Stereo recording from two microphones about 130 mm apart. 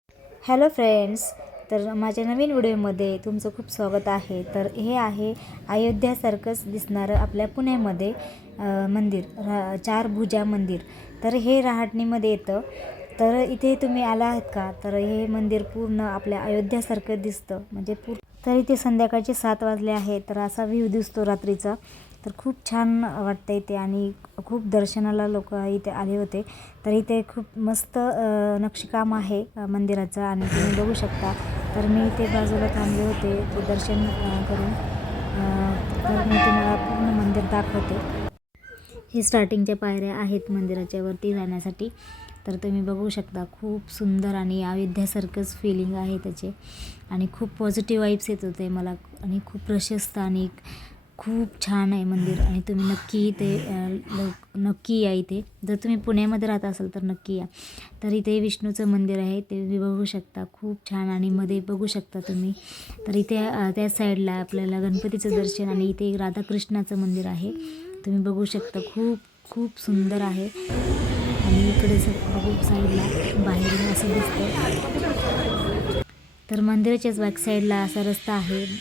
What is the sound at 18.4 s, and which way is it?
Speech, 10° left (ahead or behind).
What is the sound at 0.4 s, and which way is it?
A woman's voice, 20° left (ahead or behind).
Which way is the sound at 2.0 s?
20° left (ahead or behind).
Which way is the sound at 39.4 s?
15° left (ahead or behind).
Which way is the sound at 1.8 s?
10° left (ahead or behind).